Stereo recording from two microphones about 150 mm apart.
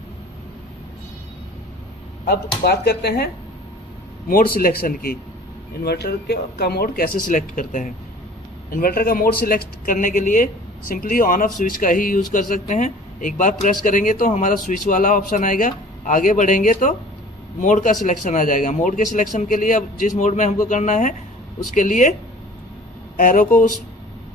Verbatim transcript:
अब बात करते हैं मोड सिलेक्शन की। इन्वर्टर का मोड कैसे सिलेक्ट करते हैं। इन्वर्टर का मोड सिलेक्ट करने के लिए सिंपली ऑन ऑफ स्विच का ही यूज कर सकते हैं। एक बार प्रेस करेंगे तो हमारा स्विच वाला ऑप्शन आएगा, आगे बढ़ेंगे तो मोड का सिलेक्शन आ जाएगा। मोड के सिलेक्शन के लिए अब जिस मोड में हमको करना है उसके लिए एरो को उस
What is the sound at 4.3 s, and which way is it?
Speech, 75° left (ahead or behind).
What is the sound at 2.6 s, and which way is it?
Speech, 90° left.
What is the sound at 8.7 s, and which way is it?
A man's voice, 75° left (ahead or behind).